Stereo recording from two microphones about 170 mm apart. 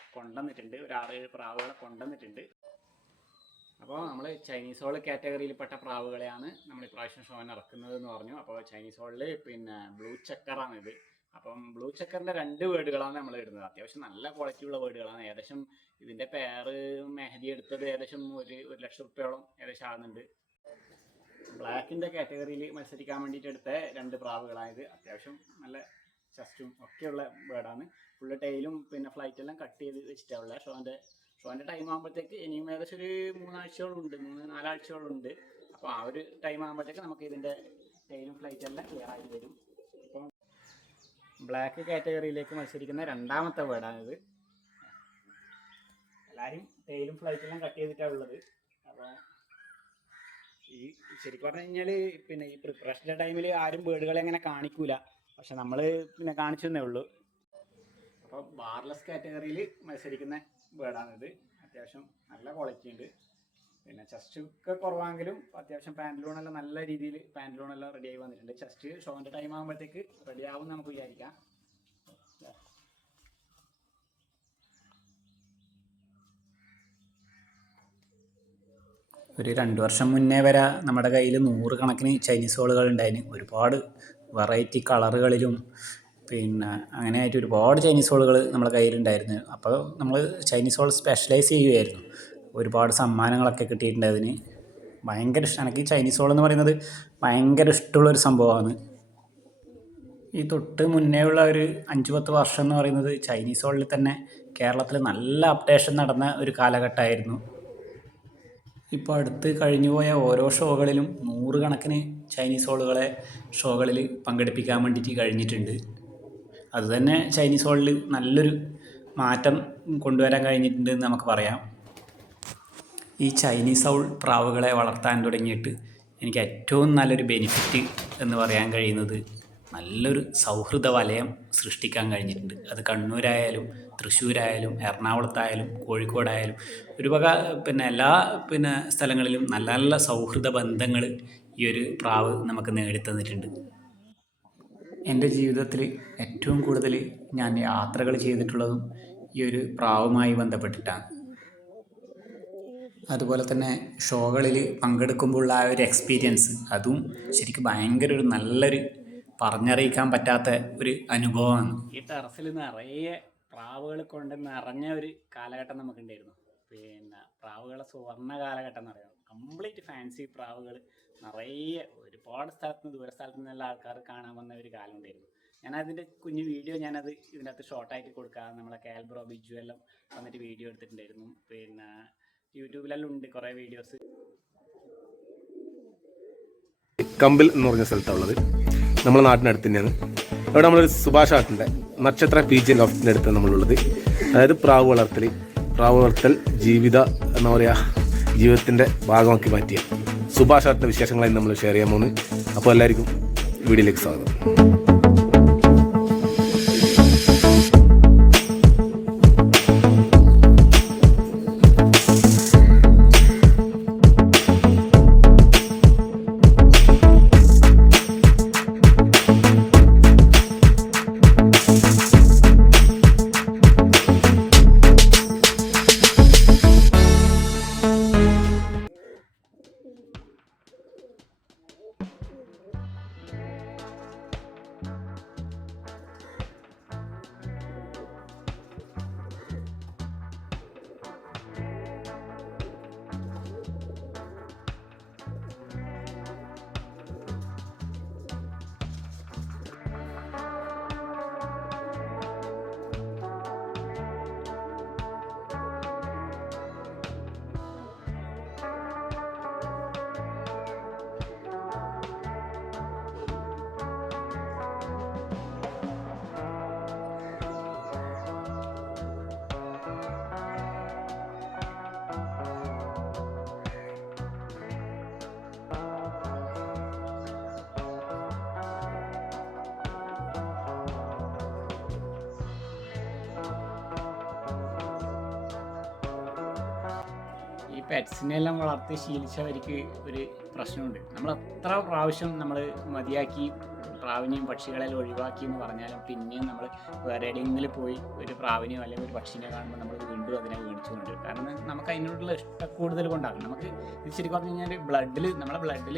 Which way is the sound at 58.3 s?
5° right (ahead or behind).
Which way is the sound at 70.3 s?
20° left (ahead or behind).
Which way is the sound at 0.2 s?
5° right (ahead or behind).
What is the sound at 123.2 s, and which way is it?
Speech, 15° right (ahead or behind).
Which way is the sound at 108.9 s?
15° right (ahead or behind).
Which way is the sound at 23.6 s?
5° right (ahead or behind).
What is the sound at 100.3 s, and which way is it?
Speech, 15° right (ahead or behind).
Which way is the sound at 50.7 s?
65° right (ahead or behind).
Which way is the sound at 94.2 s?
15° right (ahead or behind).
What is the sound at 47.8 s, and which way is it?
Speech, 40° right (ahead or behind).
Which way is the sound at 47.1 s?
20° right (ahead or behind).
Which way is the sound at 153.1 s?
25° right (ahead or behind).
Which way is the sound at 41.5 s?
5° right (ahead or behind).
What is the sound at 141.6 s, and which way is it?
Speech, 5° right (ahead or behind).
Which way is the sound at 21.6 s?
10° right (ahead or behind).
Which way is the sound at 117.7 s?
10° right (ahead or behind).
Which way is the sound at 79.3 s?
20° right (ahead or behind).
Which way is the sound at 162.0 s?
5° left (ahead or behind).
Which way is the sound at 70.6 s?
20° left (ahead or behind).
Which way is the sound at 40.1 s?
55° right (ahead or behind).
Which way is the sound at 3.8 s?
10° right (ahead or behind).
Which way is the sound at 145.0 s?
15° right (ahead or behind).